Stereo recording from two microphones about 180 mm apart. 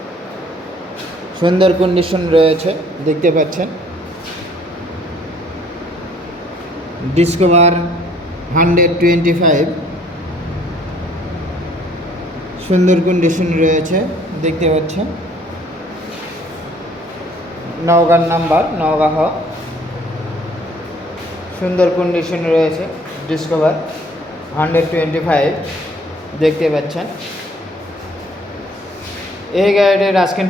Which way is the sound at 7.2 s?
35° right (ahead or behind).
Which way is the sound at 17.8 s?
15° right (ahead or behind).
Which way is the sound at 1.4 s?
30° right (ahead or behind).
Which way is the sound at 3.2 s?
50° right (ahead or behind).